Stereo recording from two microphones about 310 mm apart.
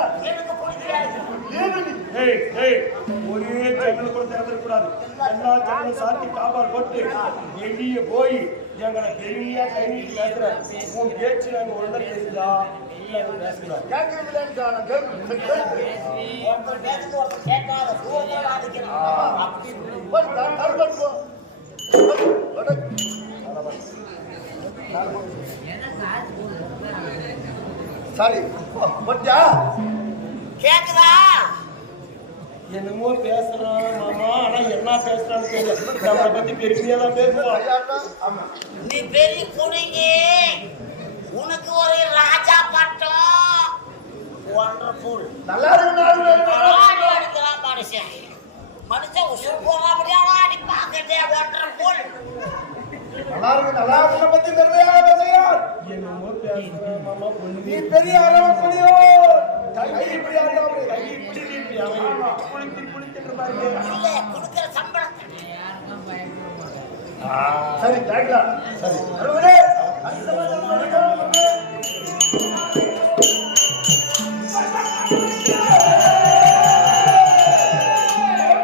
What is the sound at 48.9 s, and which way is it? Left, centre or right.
Speech, left.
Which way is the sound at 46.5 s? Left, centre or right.
Left.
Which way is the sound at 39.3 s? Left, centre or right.
Left.